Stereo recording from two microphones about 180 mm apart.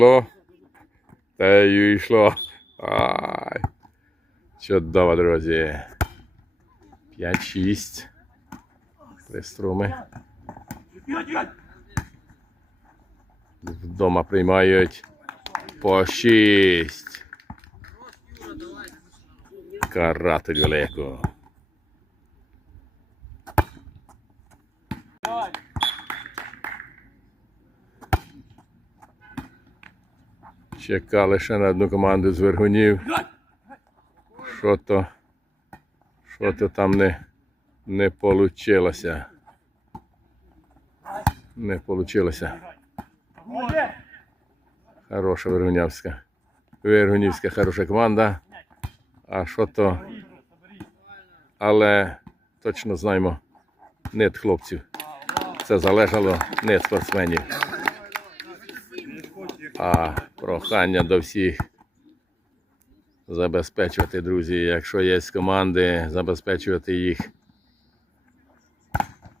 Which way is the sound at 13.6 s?
5° left (ahead or behind).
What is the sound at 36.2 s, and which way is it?
Speech, centre (ahead or behind).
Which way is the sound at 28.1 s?
5° left (ahead or behind).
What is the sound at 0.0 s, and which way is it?
Speech, 5° left (ahead or behind).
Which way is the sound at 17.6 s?
55° right (ahead or behind).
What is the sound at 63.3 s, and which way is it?
Speech, 5° left (ahead or behind).